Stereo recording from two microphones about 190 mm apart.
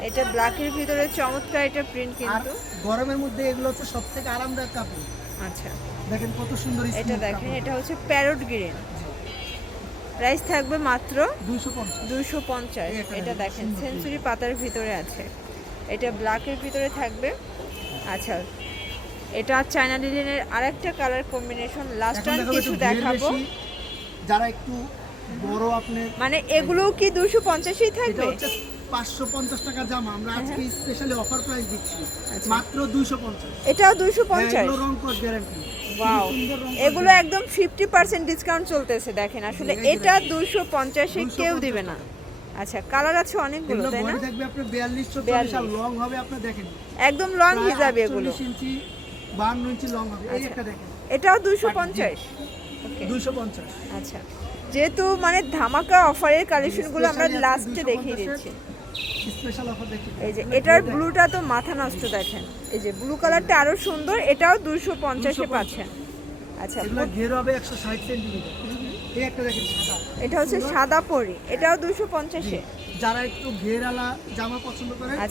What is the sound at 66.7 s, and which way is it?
Speech, 5° right (ahead or behind).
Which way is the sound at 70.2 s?
15° right (ahead or behind).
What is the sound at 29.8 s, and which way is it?
Speech, 10° right (ahead or behind).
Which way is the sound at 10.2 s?
10° right (ahead or behind).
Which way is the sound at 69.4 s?
Centre (ahead or behind).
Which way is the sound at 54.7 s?
10° right (ahead or behind).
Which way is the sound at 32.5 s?
Centre (ahead or behind).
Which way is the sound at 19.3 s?
5° right (ahead or behind).